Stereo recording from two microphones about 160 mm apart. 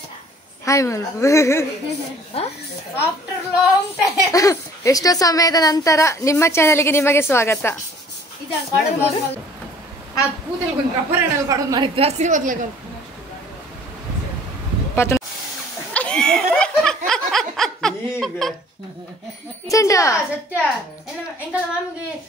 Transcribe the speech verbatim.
Hi ಮಲ್ಬು. After long time ಎಷ್ಟೋ ಸಮಯದ ನಂತರ ನಿಮ್ಮ ಚಾನೆಲ್ಗೆ ನಿಮಗೆ ಸ್ವಾಗತ. ಸತ್ಯ ಎಂಕಲ್ ಮಾಮಿಗೆ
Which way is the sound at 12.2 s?
50° right (ahead or behind).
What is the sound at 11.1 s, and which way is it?
A woman's voice, 20° right (ahead or behind).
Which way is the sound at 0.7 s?
20° left (ahead or behind).